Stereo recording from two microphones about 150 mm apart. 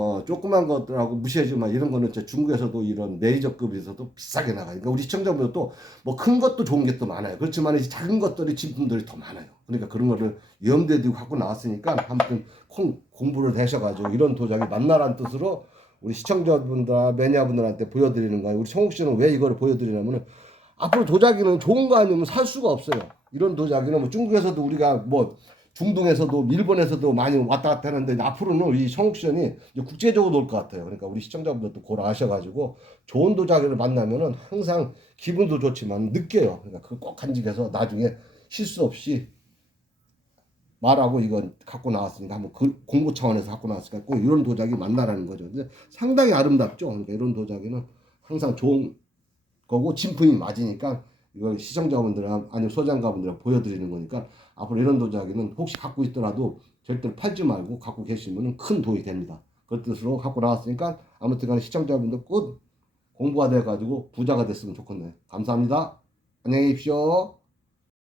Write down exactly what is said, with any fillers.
어, 조그만 것들하고 무시하지만 이런 거는 진짜 중국에서도 이런 메이저급에서도 비싸게 나가요. 그러니까 우리 시청자분들도 뭐 큰 것도 좋은 게 또 많아요. 그렇지만 이 작은 것들이 진품들이 더 많아요. 그러니까 그런 거를 염두에 두고 갖고 나왔으니까 아무튼 공부를 하셔가지고 이런 도자기 만나라는 뜻으로 우리 시청자분들, 매니아분들한테 보여드리는 거예요. 우리 성욱 씨는 왜 이걸 보여드리냐면은 앞으로 도자기는 좋은 거 아니면 살 수가 없어요. 이런 도자기는 뭐 중국에서도 우리가 뭐 중동에서도 일본에서도 많이 왔다 갔다 하는데 앞으로는 이 성욱션이 국제적으로 올 것 같아요. 그러니까 우리 시청자분들도 고라 하셔가지고 좋은 도자기를 만나면은 항상 기분도 좋지만 느껴요. 그러니까 그걸 꼭 간직해서 나중에 실수 없이 말하고 이건 갖고 나왔으니까 한번 그 공부 차원에서 갖고 나왔으니까 꼭 이런 도자기 만나라는 거죠. 근데 상당히 아름답죠. 그러니까 이런 도자기는 항상 좋은 거고 진품이 맞으니까 이걸 시청자분들 아니면 소장가분들 보여드리는 거니까 앞으로 이런 도자기는 혹시 갖고 있더라도 절대로 팔지 말고 갖고 계시면 큰 도움이 됩니다. 그 뜻으로 갖고 나왔으니까 아무튼 간에 시청자분들 꼭 공부가 돼가지고 부자가 됐으면 좋겠네요. 감사합니다. 안녕히 계십시오.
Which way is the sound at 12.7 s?
50° right (ahead or behind).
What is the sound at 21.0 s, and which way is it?
Speech, 35° right (ahead or behind).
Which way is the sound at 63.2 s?
30° right (ahead or behind).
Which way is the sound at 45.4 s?
50° right (ahead or behind).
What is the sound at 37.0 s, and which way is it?
Speech, 35° right (ahead or behind).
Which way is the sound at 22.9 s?
35° right (ahead or behind).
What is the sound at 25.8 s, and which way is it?
A man's voice, 30° right (ahead or behind).